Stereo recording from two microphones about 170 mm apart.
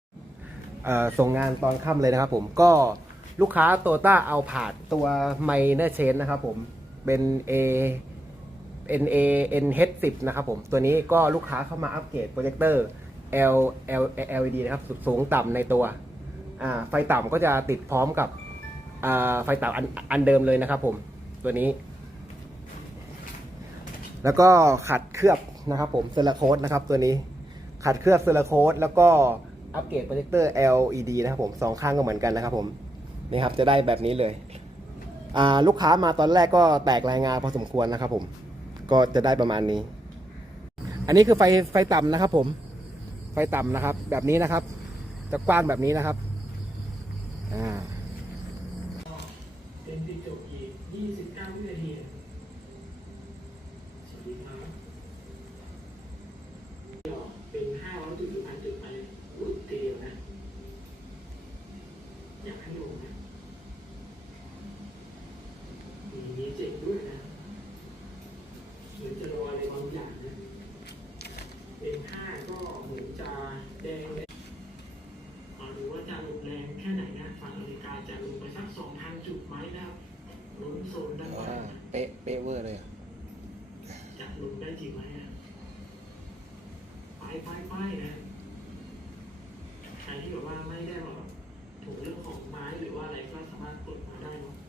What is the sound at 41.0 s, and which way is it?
Speech, 20° right (ahead or behind).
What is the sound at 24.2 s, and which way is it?
Speech, 20° right (ahead or behind).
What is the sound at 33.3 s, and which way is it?
Speech, 30° right (ahead or behind).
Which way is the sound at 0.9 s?
15° right (ahead or behind).